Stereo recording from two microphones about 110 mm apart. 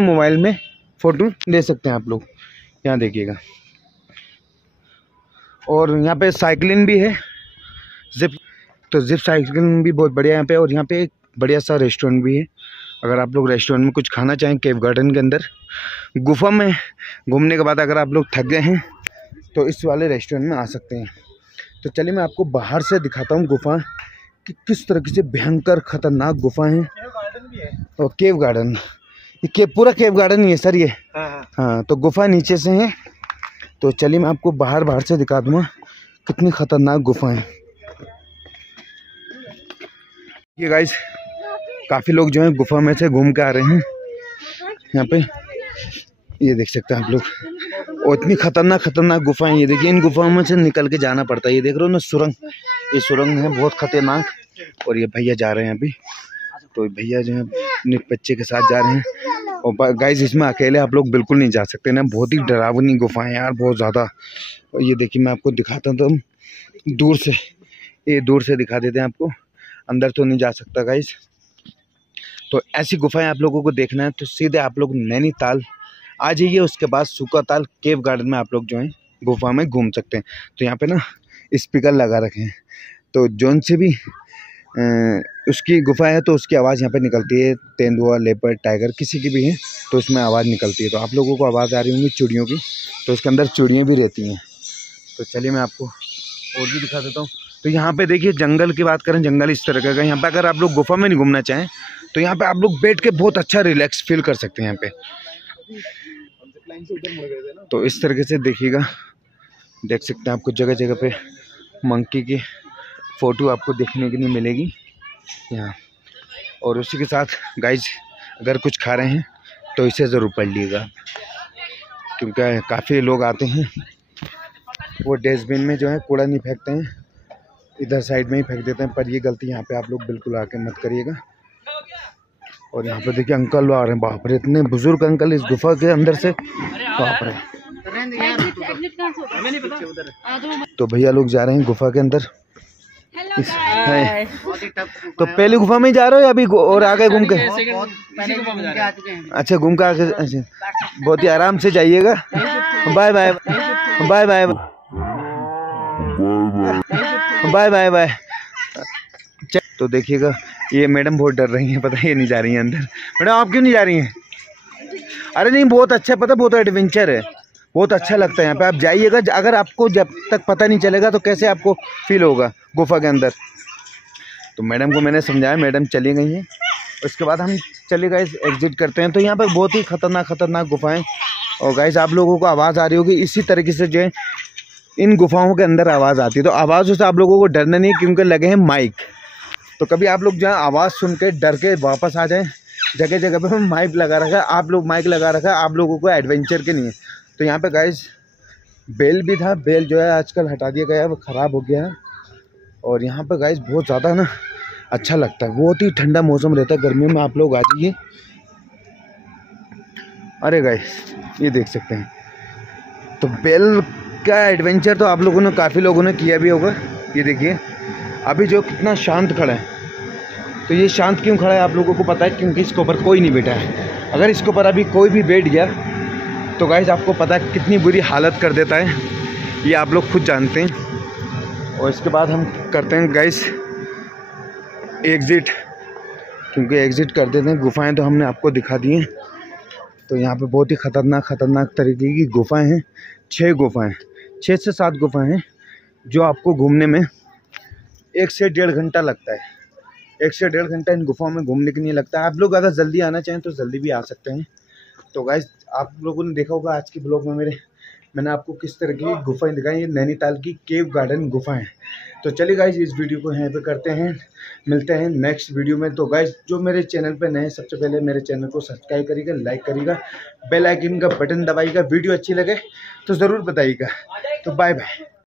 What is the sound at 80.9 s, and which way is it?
Speech, centre (ahead or behind).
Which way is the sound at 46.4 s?
50° left (ahead or behind).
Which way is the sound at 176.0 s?
20° left (ahead or behind).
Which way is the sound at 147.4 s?
45° left (ahead or behind).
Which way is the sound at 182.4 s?
35° left (ahead or behind).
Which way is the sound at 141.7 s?
25° left (ahead or behind).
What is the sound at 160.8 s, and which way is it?
Speech, 5° left (ahead or behind).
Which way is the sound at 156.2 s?
30° left (ahead or behind).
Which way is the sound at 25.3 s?
30° left (ahead or behind).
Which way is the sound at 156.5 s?
15° left (ahead or behind).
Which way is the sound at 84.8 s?
5° left (ahead or behind).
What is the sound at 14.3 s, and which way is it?
Speech, centre (ahead or behind).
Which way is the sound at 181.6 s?
30° left (ahead or behind).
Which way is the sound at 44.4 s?
45° left (ahead or behind).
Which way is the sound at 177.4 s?
35° left (ahead or behind).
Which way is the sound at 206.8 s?
75° left (ahead or behind).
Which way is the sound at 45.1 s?
70° left (ahead or behind).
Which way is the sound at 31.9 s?
35° left (ahead or behind).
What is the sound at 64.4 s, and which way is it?
Speech, 75° left (ahead or behind).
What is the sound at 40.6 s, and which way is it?
Speech, 20° left (ahead or behind).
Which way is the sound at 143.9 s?
15° left (ahead or behind).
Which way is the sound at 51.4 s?
45° left (ahead or behind).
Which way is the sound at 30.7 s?
15° left (ahead or behind).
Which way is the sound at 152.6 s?
40° left (ahead or behind).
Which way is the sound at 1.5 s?
40° left (ahead or behind).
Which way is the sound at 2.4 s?
20° left (ahead or behind).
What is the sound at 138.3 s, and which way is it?
A man's voice, 35° left (ahead or behind).